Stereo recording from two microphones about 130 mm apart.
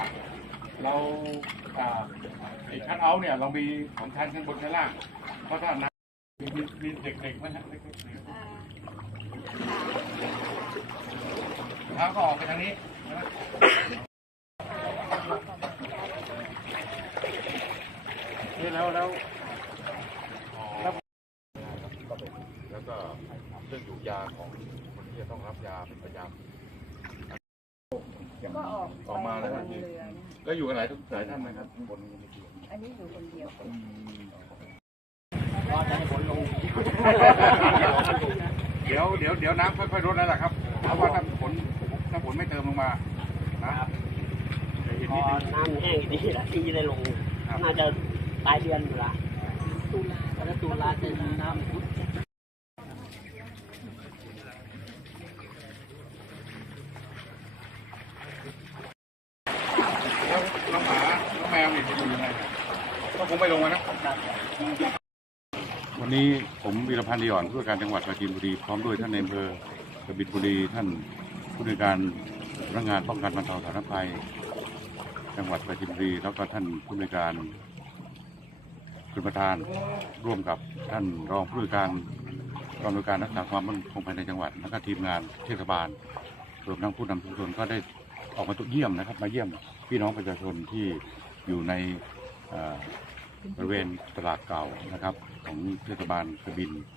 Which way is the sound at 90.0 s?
15° right (ahead or behind).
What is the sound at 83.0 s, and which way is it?
Speech, 15° right (ahead or behind).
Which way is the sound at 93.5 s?
15° right (ahead or behind).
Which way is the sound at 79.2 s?
15° right (ahead or behind).